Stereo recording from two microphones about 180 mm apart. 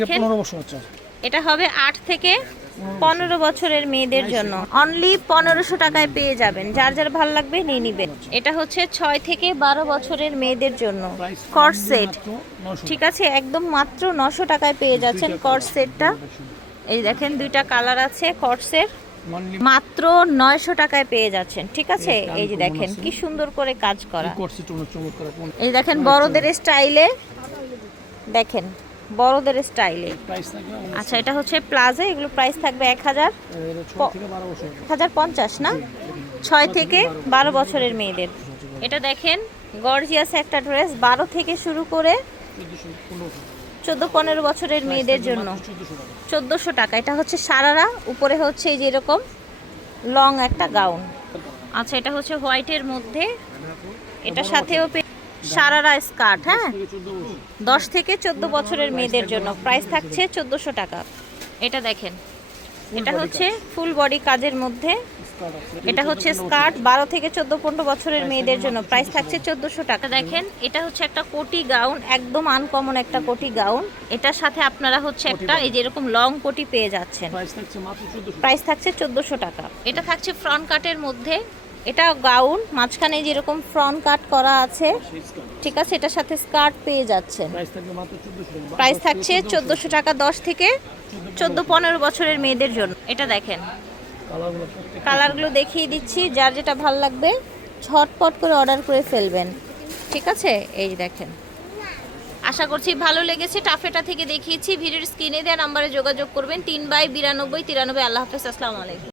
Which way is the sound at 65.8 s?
10° left (ahead or behind).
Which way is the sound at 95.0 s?
10° left (ahead or behind).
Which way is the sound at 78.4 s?
15° left (ahead or behind).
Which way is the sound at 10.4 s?
10° left (ahead or behind).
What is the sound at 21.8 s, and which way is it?
A woman's voice, 15° left (ahead or behind).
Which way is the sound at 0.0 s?
5° left (ahead or behind).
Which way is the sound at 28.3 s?
15° left (ahead or behind).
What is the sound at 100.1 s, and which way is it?
A woman's voice, 5° right (ahead or behind).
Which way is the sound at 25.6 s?
20° left (ahead or behind).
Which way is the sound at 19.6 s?
25° left (ahead or behind).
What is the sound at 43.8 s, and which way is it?
Speech, 10° left (ahead or behind).